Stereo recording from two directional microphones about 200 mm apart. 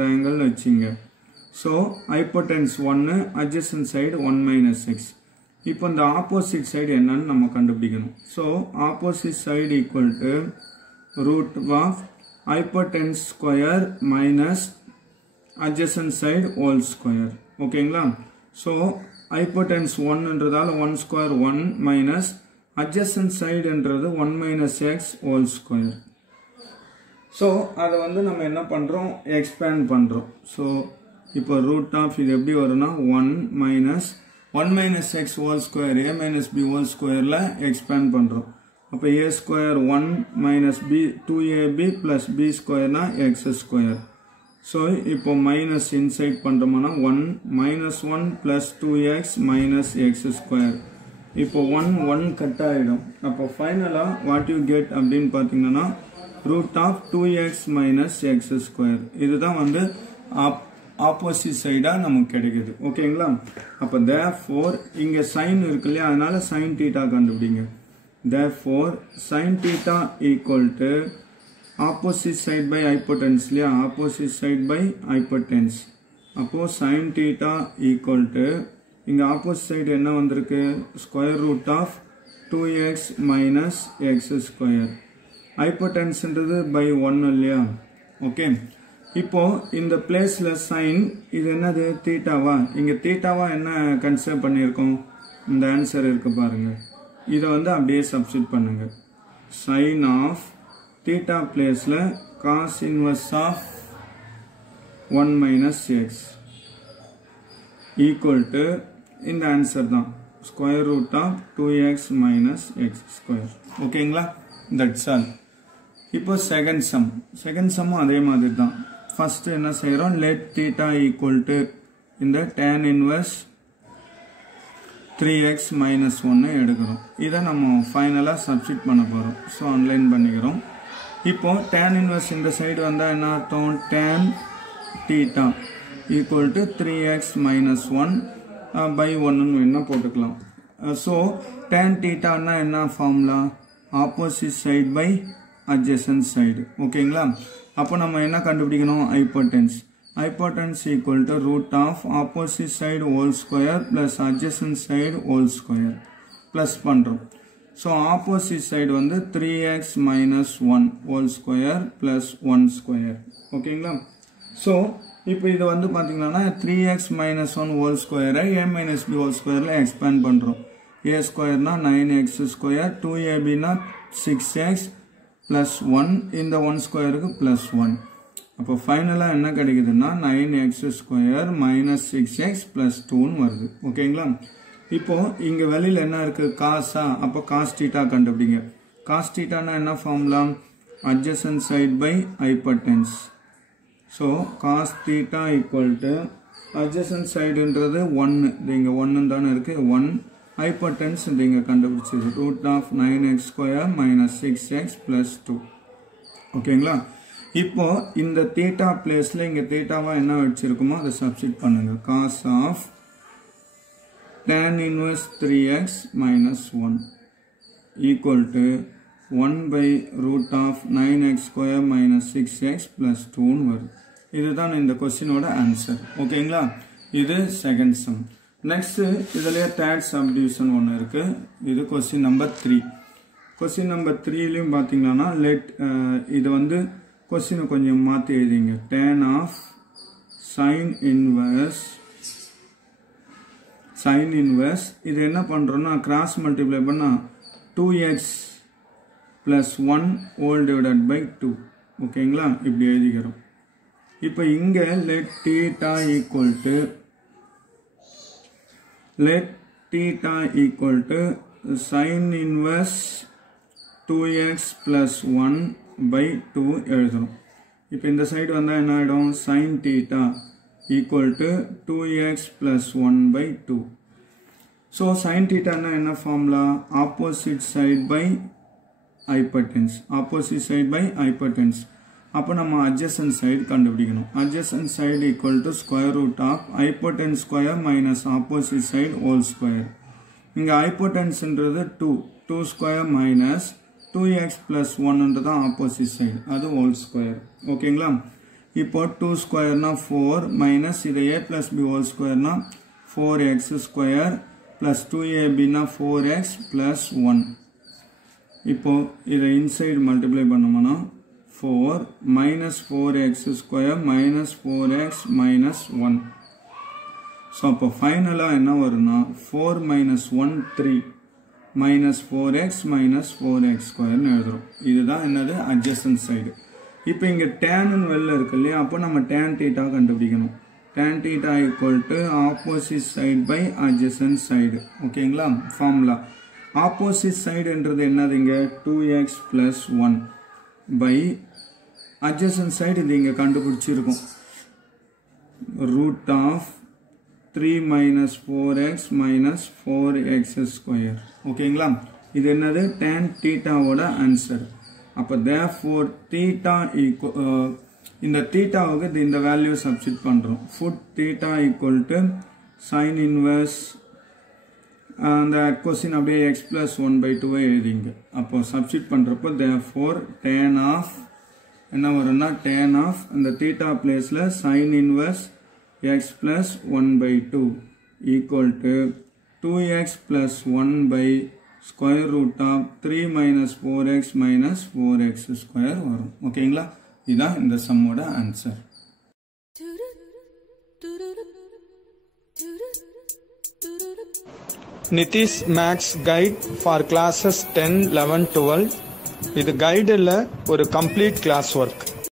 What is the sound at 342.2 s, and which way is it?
Speech, 45° right (ahead or behind).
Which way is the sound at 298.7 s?
40° right (ahead or behind).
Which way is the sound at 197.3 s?
45° right (ahead or behind).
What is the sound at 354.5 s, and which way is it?
Speech, 35° right (ahead or behind).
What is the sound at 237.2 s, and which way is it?
Speech, 45° right (ahead or behind).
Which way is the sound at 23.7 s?
50° right (ahead or behind).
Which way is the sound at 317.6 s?
40° right (ahead or behind).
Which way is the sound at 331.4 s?
50° right (ahead or behind).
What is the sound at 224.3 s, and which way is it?
A man's voice, 35° right (ahead or behind).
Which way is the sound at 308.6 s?
40° right (ahead or behind).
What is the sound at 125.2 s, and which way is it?
A man's voice, 40° right (ahead or behind).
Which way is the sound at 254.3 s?
45° right (ahead or behind).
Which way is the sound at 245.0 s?
45° right (ahead or behind).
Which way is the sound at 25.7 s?
50° right (ahead or behind).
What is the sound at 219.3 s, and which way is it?
Mantra, 40° right (ahead or behind).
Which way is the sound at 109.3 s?
45° right (ahead or behind).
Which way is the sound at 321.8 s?
45° right (ahead or behind).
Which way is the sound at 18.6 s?
45° right (ahead or behind).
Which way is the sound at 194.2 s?
45° right (ahead or behind).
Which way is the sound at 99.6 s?
45° right (ahead or behind).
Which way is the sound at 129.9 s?
40° right (ahead or behind).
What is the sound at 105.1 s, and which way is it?
Speech, 45° right (ahead or behind).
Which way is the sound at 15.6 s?
45° right (ahead or behind).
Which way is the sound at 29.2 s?
45° right (ahead or behind).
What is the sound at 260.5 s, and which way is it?
Speech, 45° right (ahead or behind).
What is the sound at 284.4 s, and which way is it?
A man's voice, 40° right (ahead or behind).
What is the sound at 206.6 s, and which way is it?
Speech, 40° right (ahead or behind).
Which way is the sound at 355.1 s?
50° right (ahead or behind).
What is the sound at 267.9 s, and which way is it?
Speech, 45° right (ahead or behind).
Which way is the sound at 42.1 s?
45° right (ahead or behind).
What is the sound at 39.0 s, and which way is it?
A man's voice, 45° right (ahead or behind).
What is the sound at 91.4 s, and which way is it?
Speech, 45° right (ahead or behind).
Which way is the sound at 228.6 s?
20° right (ahead or behind).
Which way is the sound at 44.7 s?
45° right (ahead or behind).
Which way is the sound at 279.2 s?
40° right (ahead or behind).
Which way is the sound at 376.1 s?
50° right (ahead or behind).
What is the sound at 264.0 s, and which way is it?
Speech, 45° right (ahead or behind).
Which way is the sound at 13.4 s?
45° right (ahead or behind).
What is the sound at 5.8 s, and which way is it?
Speech, 45° right (ahead or behind).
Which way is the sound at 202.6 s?
45° right (ahead or behind).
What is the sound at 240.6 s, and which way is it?
Speech, 45° right (ahead or behind).